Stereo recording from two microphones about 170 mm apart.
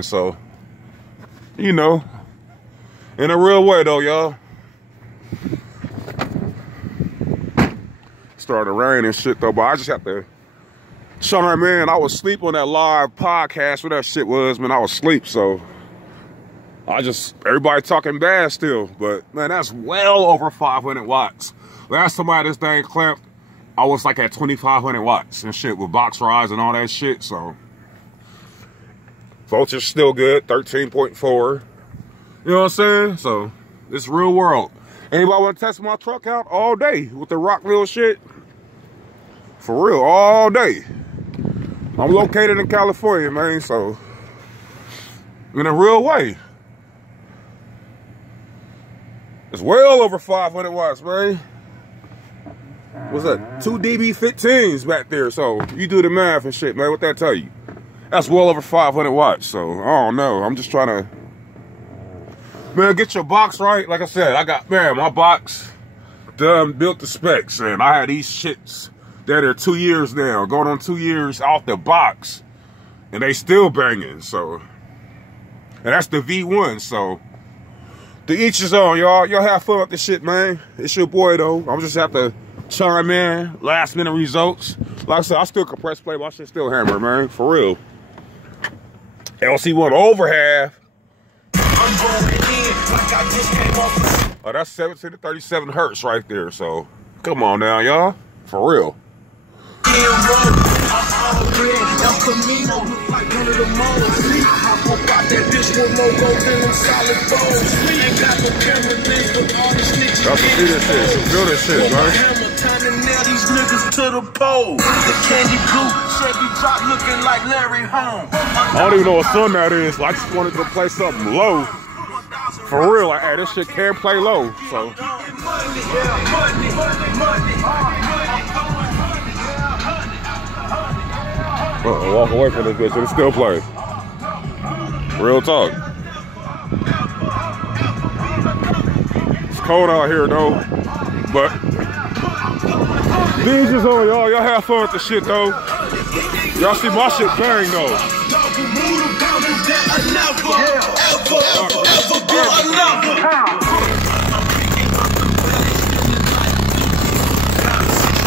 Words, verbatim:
So, you know, in a real way though, y'all. Started raining and shit though, but I just have to show her, man, I was asleep on that live podcast, where that shit was, man. I was asleep, so I just, everybody talking bad still, but man, that's well over five hundred watts. Last time I had this thing clamped, I was like at twenty-five hundred watts and shit with box rides and all that shit, so voltage still good, thirteen point four. You know what I'm saying? So it's real world. Anybody want to test my truck out? All day with the Rockville shit? For real, all day. I'm located in California, man, so in a real way. It's well over five hundred watts, man. What's that? Two D B fifteens back there, so you do the math and shit, man. What that tell you? That's well over five hundred watts, so I don't know. I'm just trying to, man, get your box right. Like I said, I got, man, my box done built the specs, and I had these shits that are two years now, going on two years off the box, and they still banging, so. And that's the V one, so. To each his own, y'all. Y'all have fun with this shit, man. It's your boy, though. I'm just have to chime in, last minute results. Like I said, I still compress play, my shit still hammer, man, for real. L C one over half. I'm going in like I just came off. Oh, that's seventeen to thirty-seven hertz right there, so come on now, y'all. For real. Y'all can see this shit. Feel this shit, man. These niggas to the pole. The candy blue Chevy drop looking like Larry Holmes. I don't even know what song that is. I just wanted to play something low. For real, like, hey, this shit can play low. So. Uh-oh, walk away from this bitch and it still plays. Real talk. It's cold out here though, but these is on y'all. Y'all have fun with the shit though. Y'all see my shit bang though.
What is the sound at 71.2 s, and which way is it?
Speech, 5° right (ahead or behind).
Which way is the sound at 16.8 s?
35° right (ahead or behind).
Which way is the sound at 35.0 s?
30° right (ahead or behind).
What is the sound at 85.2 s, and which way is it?
Speech, 40° left (ahead or behind).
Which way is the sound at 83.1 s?
10° left (ahead or behind).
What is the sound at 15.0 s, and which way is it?
Speech, 10° left (ahead or behind).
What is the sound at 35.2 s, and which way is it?
Speech, 50° right (ahead or behind).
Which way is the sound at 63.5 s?
15° left (ahead or behind).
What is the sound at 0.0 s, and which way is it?
Speech, 15° right (ahead or behind).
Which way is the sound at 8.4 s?
10° right (ahead or behind).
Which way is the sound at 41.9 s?
25° right (ahead or behind).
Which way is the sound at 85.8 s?
10° left (ahead or behind).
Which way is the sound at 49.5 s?
10° right (ahead or behind).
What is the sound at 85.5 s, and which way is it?
Speech, 25° left (ahead or behind).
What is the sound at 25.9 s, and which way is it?
Speech, 25° right (ahead or behind).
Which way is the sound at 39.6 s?
15° right (ahead or behind).